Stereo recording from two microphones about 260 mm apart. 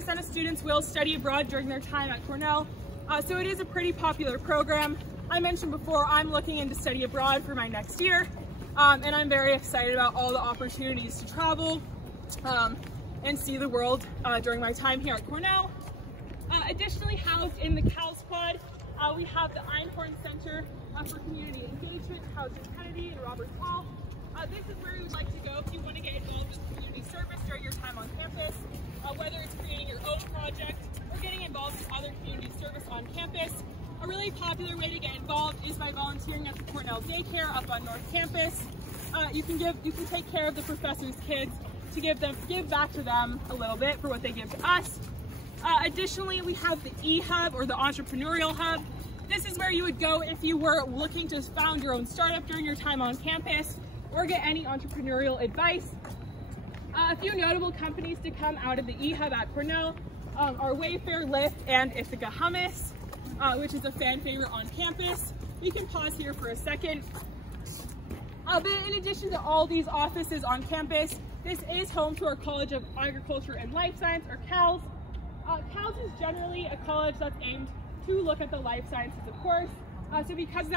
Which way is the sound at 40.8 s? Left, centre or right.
Left.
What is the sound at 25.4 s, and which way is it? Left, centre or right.
Speech, right.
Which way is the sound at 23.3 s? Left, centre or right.
Centre.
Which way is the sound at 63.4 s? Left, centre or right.
Centre.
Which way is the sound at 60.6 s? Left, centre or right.
Left.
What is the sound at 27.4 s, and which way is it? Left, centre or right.
Speech, centre.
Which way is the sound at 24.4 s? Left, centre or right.
Centre.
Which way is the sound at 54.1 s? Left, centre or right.
Left.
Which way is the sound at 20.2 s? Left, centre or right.
Centre.